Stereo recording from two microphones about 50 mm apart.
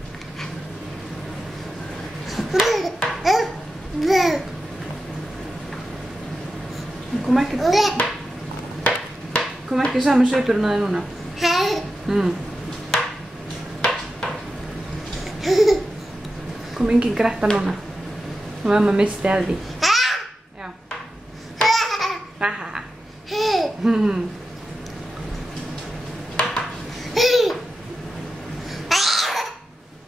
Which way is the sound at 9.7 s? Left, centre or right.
Centre.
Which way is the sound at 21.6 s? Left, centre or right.
Centre.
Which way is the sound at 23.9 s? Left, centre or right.
Centre.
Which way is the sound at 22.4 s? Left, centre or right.
Centre.